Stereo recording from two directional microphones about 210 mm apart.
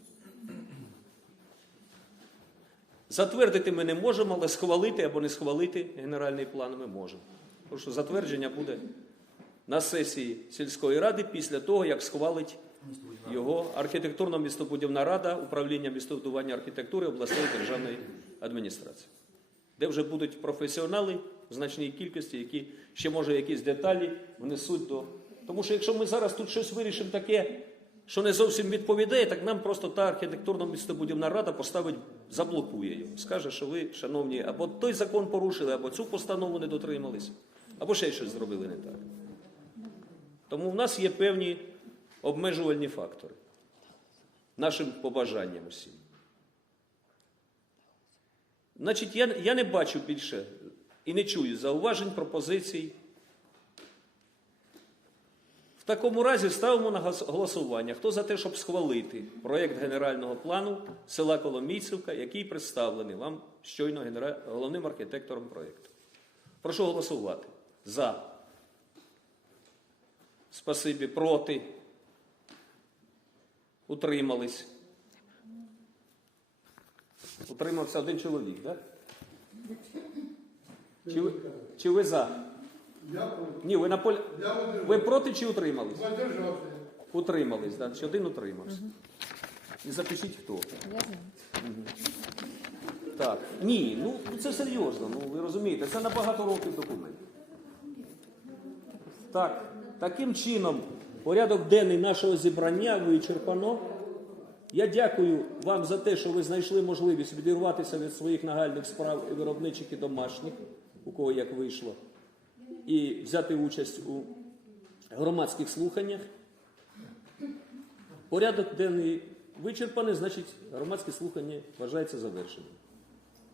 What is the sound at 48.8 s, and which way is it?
A man's voice, centre (ahead or behind).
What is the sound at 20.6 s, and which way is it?
A man's voice, centre (ahead or behind).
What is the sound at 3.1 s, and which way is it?
A man's voice, centre (ahead or behind).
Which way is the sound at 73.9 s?
Centre (ahead or behind).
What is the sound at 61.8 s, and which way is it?
A man's voice, centre (ahead or behind).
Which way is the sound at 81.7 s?
5° right (ahead or behind).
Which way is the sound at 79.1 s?
45° right (ahead or behind).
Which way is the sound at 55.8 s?
Centre (ahead or behind).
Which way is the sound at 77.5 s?
10° right (ahead or behind).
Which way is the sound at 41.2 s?
Centre (ahead or behind).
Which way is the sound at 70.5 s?
Centre (ahead or behind).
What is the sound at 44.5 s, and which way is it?
A man's voice, centre (ahead or behind).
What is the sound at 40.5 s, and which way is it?
A man's voice, centre (ahead or behind).